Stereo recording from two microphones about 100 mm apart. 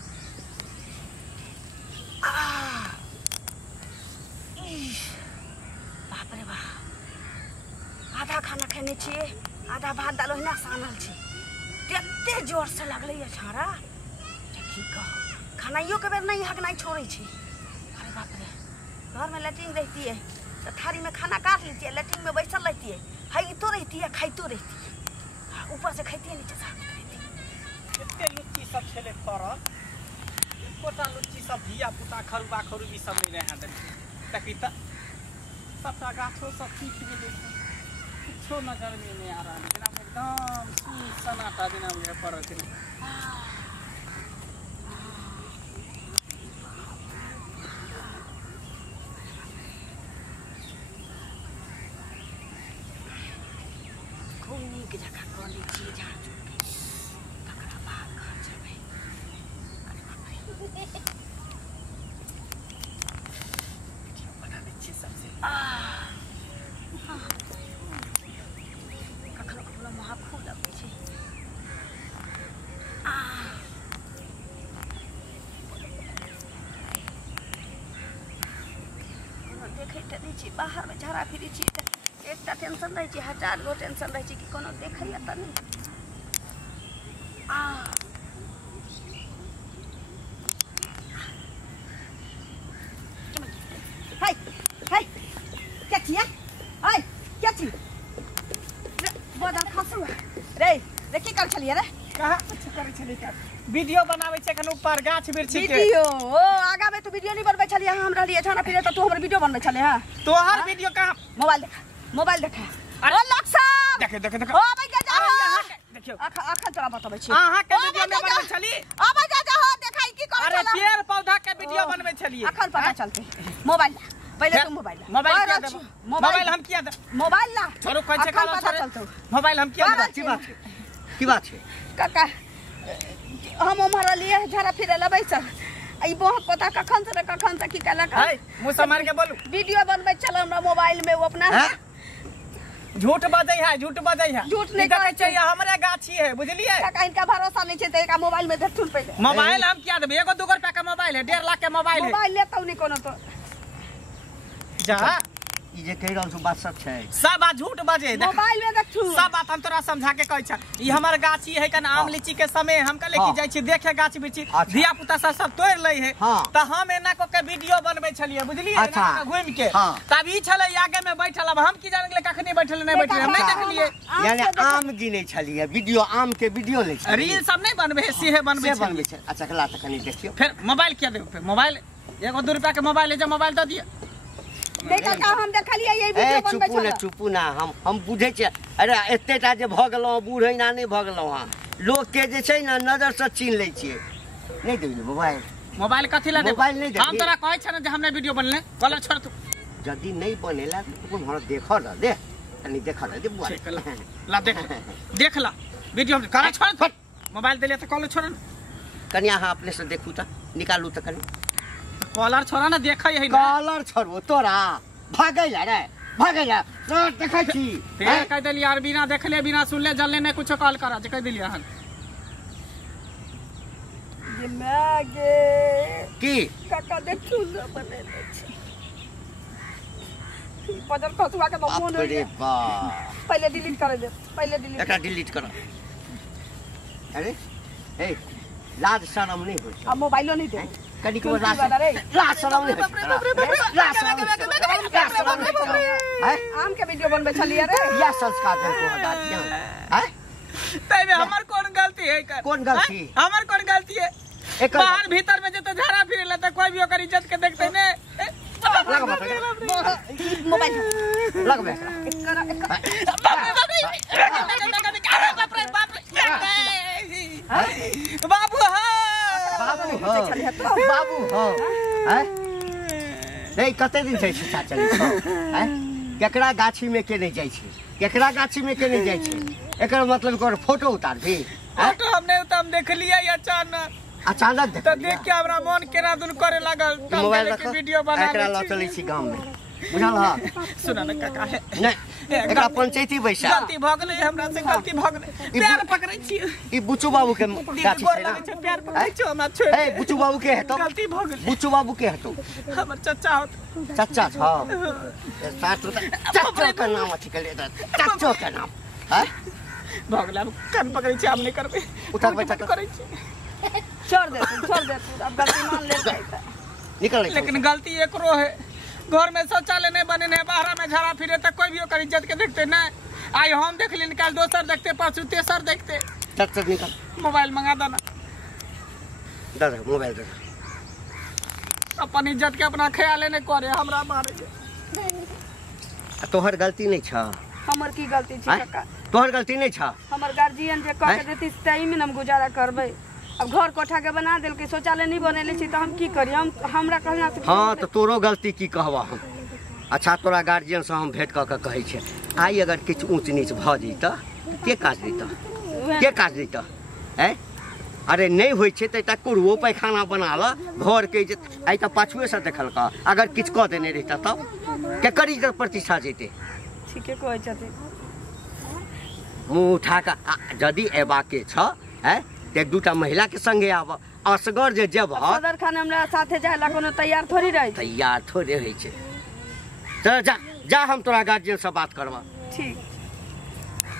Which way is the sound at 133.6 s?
5° right (ahead or behind).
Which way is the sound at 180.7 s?
10° right (ahead or behind).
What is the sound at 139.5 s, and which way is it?
Speech, 5° right (ahead or behind).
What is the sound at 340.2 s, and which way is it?
Speech, 15° left (ahead or behind).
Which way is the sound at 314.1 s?
15° left (ahead or behind).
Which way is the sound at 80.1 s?
5° right (ahead or behind).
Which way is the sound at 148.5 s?
15° left (ahead or behind).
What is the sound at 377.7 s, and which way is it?
Speech, 10° right (ahead or behind).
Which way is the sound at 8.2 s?
Centre (ahead or behind).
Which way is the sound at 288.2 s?
Centre (ahead or behind).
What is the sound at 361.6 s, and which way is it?
Speech, 10° right (ahead or behind).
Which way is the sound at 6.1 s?
Centre (ahead or behind).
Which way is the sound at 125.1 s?
15° left (ahead or behind).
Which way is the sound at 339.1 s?
10° right (ahead or behind).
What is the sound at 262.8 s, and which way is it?
Speech, 5° right (ahead or behind).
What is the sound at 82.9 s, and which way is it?
Speech, 5° right (ahead or behind).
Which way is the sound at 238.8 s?
5° right (ahead or behind).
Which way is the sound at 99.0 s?
5° left (ahead or behind).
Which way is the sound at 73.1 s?
5° right (ahead or behind).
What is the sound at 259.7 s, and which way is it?
Speech, 10° left (ahead or behind).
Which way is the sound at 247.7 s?
5° right (ahead or behind).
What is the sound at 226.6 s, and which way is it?
Speech, 20° left (ahead or behind).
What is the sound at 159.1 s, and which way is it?
Speech, centre (ahead or behind).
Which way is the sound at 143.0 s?
15° left (ahead or behind).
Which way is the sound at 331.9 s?
10° right (ahead or behind).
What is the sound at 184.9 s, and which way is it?
Speech, 15° left (ahead or behind).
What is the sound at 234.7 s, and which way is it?
Speech, centre (ahead or behind).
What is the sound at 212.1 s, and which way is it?
Speech, 5° right (ahead or behind).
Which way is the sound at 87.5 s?
15° right (ahead or behind).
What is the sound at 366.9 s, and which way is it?
Speech, 15° left (ahead or behind).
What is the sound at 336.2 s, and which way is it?
Speech, 10° right (ahead or behind).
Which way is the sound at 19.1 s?
Centre (ahead or behind).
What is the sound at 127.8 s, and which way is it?
Speech, 15° left (ahead or behind).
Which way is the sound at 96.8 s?
15° left (ahead or behind).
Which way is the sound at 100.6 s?
Centre (ahead or behind).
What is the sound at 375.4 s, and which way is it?
Speech, 10° left (ahead or behind).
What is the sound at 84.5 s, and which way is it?
Speech, 15° right (ahead or behind).